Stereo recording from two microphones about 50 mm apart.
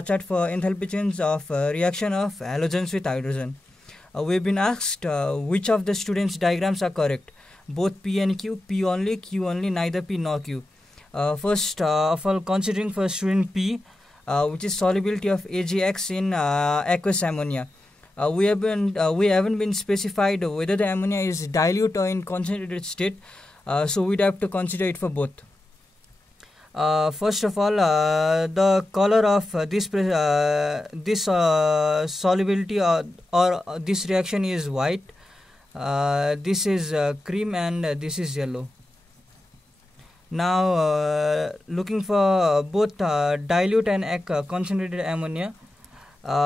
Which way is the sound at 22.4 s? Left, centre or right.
Left.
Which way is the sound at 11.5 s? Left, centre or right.
Centre.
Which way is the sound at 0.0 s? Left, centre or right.
Left.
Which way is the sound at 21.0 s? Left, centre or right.
Left.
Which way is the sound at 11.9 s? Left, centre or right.
Centre.